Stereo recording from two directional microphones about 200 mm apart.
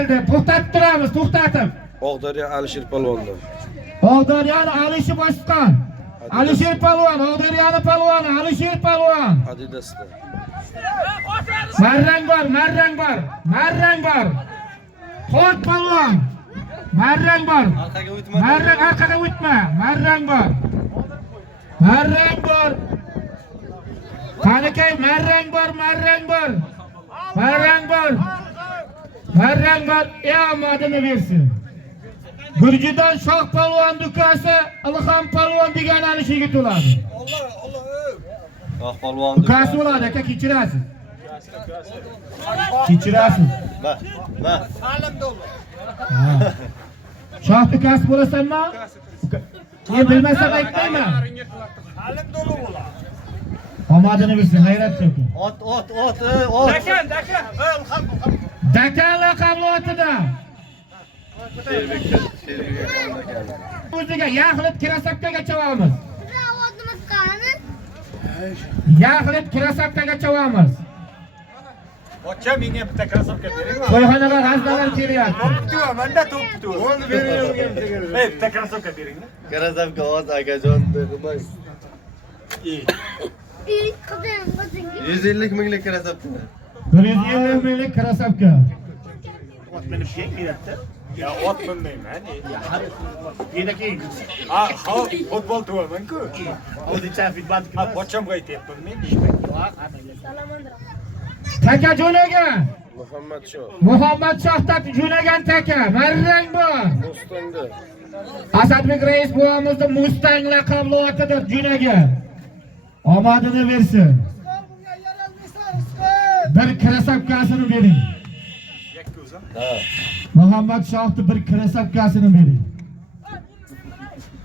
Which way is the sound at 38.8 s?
30° left (ahead or behind).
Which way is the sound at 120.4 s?
40° right (ahead or behind).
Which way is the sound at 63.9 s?
45° right (ahead or behind).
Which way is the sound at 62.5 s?
50° left (ahead or behind).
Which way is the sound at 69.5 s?
55° right (ahead or behind).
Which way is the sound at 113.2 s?
35° right (ahead or behind).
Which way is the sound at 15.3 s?
30° right (ahead or behind).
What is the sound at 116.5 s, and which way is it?
A man's voice, 40° right (ahead or behind).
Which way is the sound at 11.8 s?
45° right (ahead or behind).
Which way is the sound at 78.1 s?
10° right (ahead or behind).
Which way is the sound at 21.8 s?
30° right (ahead or behind).